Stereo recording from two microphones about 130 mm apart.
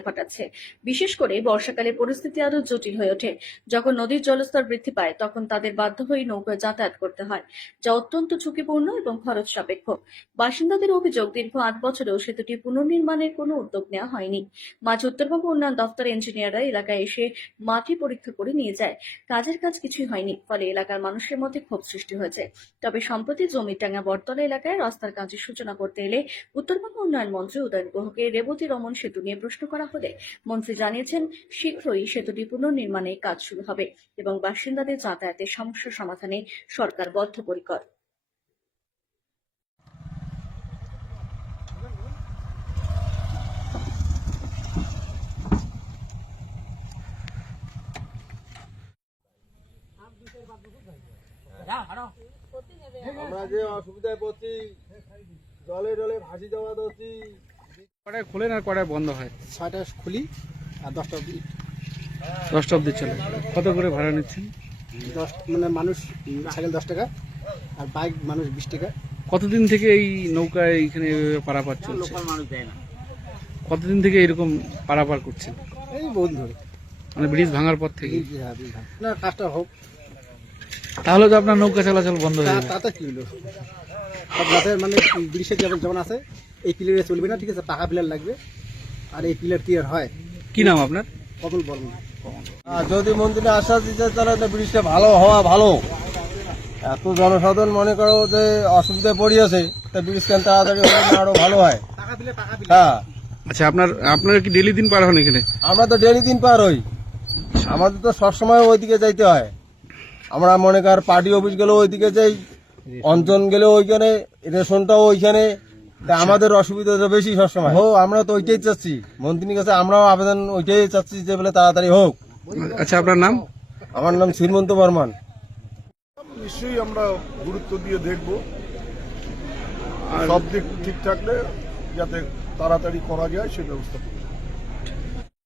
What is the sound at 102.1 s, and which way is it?
Speech, 35° right (ahead or behind).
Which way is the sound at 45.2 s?
35° left (ahead or behind).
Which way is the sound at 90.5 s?
Centre (ahead or behind).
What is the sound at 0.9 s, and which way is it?
A woman's voice, centre (ahead or behind).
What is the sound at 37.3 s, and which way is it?
Speech, centre (ahead or behind).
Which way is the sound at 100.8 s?
30° left (ahead or behind).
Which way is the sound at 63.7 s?
10° left (ahead or behind).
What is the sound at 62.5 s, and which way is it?
Speech, centre (ahead or behind).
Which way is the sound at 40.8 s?
Centre (ahead or behind).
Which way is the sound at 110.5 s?
Centre (ahead or behind).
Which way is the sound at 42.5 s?
Centre (ahead or behind).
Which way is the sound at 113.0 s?
Centre (ahead or behind).